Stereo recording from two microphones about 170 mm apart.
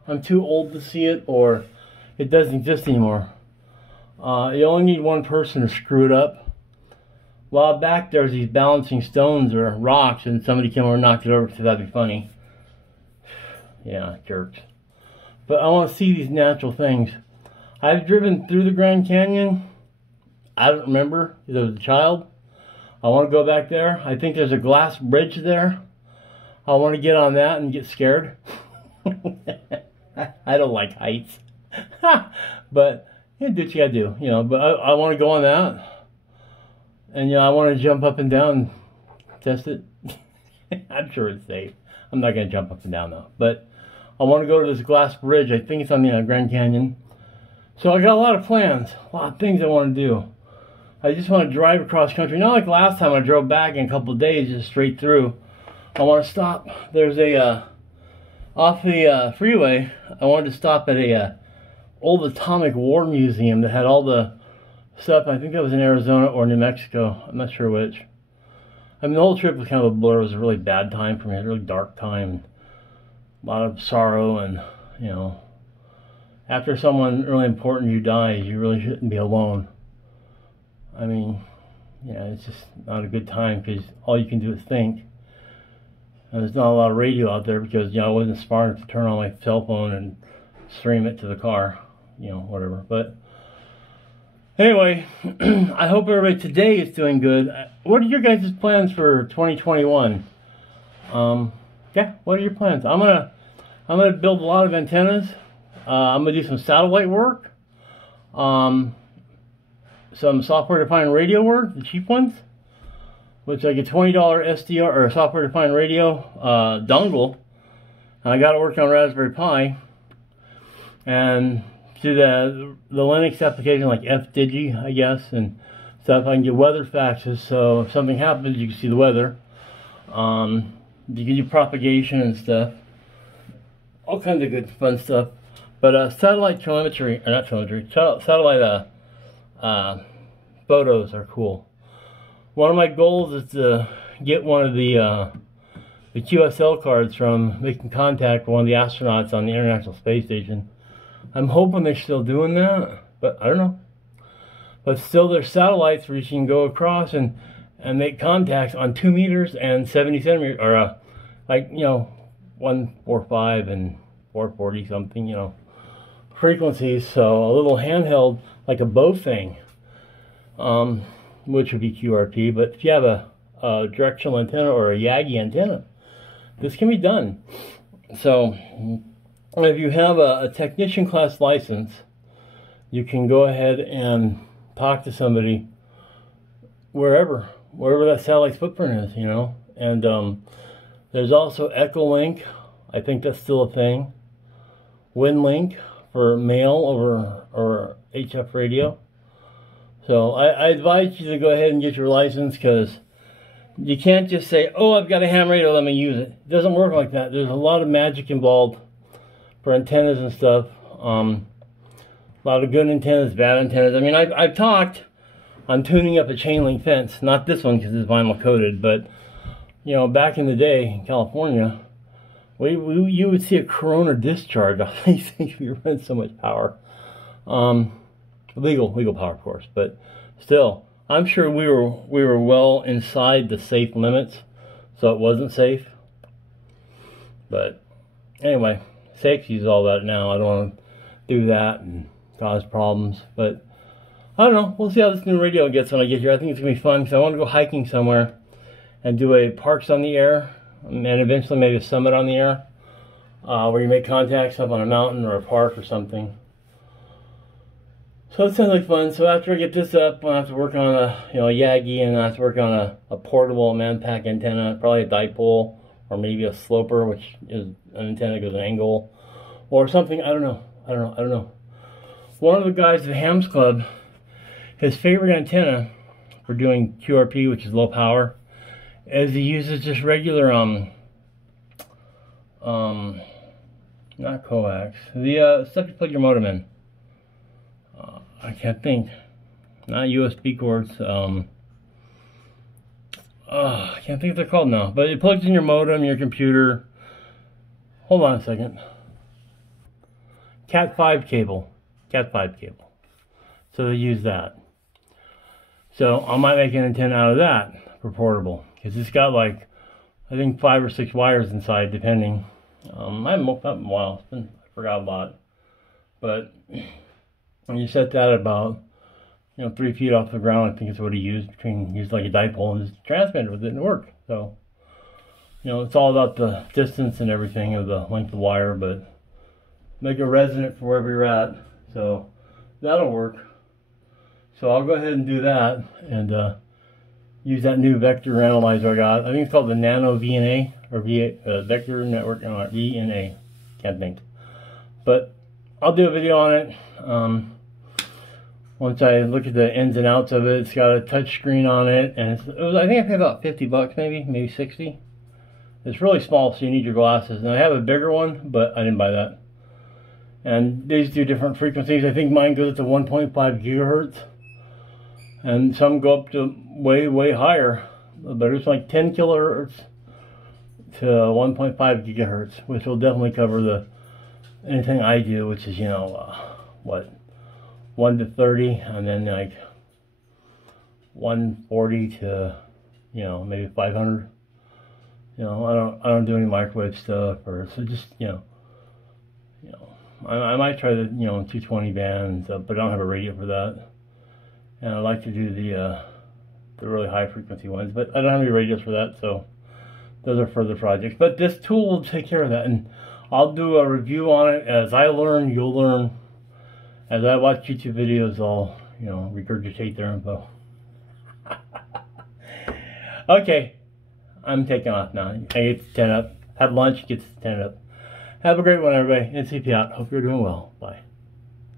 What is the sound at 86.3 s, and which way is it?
Speech, 45° left (ahead or behind).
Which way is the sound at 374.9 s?
40° left (ahead or behind).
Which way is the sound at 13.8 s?
40° left (ahead or behind).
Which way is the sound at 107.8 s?
45° left (ahead or behind).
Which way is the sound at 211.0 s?
40° left (ahead or behind).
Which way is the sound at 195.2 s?
35° left (ahead or behind).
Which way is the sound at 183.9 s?
30° left (ahead or behind).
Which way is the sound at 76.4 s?
45° left (ahead or behind).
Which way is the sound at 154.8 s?
40° left (ahead or behind).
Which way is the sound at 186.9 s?
35° left (ahead or behind).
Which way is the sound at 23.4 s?
40° left (ahead or behind).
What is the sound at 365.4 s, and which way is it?
Speech, 45° left (ahead or behind).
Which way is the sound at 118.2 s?
55° left (ahead or behind).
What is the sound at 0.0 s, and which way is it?
Speech, 35° left (ahead or behind).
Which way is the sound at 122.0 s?
50° left (ahead or behind).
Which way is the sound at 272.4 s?
40° left (ahead or behind).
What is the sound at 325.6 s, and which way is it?
Speech, 45° left (ahead or behind).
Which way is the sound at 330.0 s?
40° left (ahead or behind).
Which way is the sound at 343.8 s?
45° left (ahead or behind).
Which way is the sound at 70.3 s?
45° left (ahead or behind).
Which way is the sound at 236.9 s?
40° left (ahead or behind).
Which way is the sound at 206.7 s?
40° left (ahead or behind).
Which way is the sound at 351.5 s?
45° left (ahead or behind).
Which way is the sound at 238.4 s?
45° left (ahead or behind).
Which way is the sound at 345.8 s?
45° left (ahead or behind).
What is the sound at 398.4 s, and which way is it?
Speech, 40° left (ahead or behind).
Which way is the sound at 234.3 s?
45° left (ahead or behind).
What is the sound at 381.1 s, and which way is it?
Speech, 40° left (ahead or behind).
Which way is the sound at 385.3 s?
40° left (ahead or behind).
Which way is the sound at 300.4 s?
50° left (ahead or behind).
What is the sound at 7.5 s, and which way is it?
Speech, 45° left (ahead or behind).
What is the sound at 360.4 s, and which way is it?
Speech, 40° left (ahead or behind).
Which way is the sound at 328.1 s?
40° left (ahead or behind).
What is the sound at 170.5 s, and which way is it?
Speech, 45° left (ahead or behind).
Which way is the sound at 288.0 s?
65° left (ahead or behind).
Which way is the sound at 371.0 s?
40° left (ahead or behind).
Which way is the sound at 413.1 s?
50° left (ahead or behind).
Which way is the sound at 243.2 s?
35° left (ahead or behind).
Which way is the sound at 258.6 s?
40° left (ahead or behind).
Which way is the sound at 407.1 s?
45° left (ahead or behind).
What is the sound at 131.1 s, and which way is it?
Speech, 55° left (ahead or behind).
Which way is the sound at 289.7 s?
70° left (ahead or behind).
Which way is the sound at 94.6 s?
45° left (ahead or behind).